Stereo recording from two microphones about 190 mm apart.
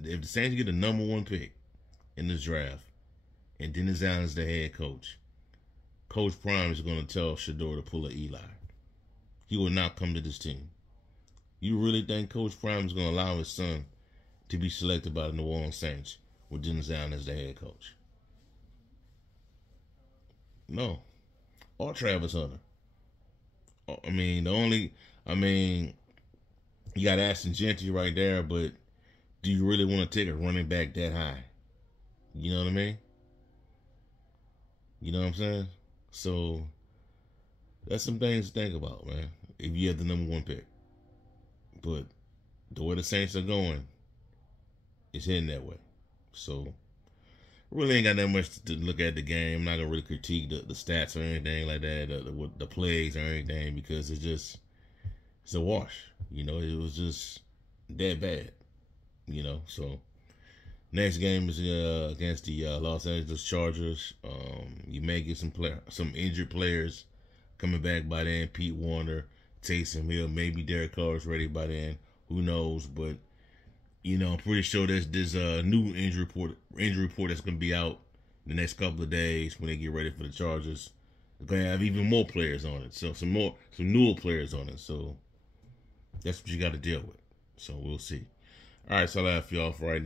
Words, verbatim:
if the Saints get the number one pick in this draft, and Dennis Allen's the head coach, Coach Prime is going to tell Shedeur to pull a Eli. He will not come to this team. You really think Coach Prime is going to allow his son to be selected by the New Orleans Saints with Dennis Allen as the head coach? No. Or Travis Hunter. I mean, the only, I mean, you got Ashton Jeanty right there, but do you really want to take a running back that high? You know what I mean? You know what I'm saying? So, that's some things to think about, man, if you have the number one pick. But the way the Saints are going, it's heading that way. So, really ain't got that much to look at the game. I'm not going to really critique the, the stats or anything like that, the, the, the plays or anything, because it's just, it's a wash. You know, it was just that bad. You know, so next game is uh, against the uh, Los Angeles Chargers. Um, you may get some play some injured players coming back by then. Pete Warner, Taysom Hill, maybe Derek Carr is ready by then. Who knows? But you know, I'm pretty sure there's this uh, new injury report injury report that's going to be out the next couple of days when they get ready for the Chargers. They're going to have even more players on it, so some more some newer players on it. So that's what you got to deal with. So we'll see. All right, so I'll have y'all for right now.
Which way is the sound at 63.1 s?
Centre (ahead or behind).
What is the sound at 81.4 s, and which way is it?
Speech, 5° right (ahead or behind).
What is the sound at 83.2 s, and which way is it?
Speech, 5° left (ahead or behind).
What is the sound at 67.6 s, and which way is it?
Speech, centre (ahead or behind).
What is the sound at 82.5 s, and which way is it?
Speech, 45° left (ahead or behind).